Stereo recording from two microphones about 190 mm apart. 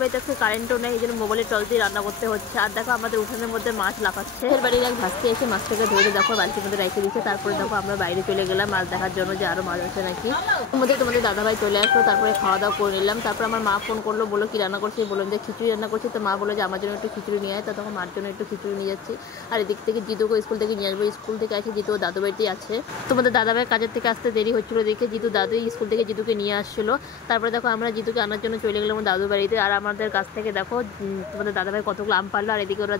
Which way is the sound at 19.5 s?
20° left (ahead or behind).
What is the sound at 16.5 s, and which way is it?
Speech, 15° left (ahead or behind).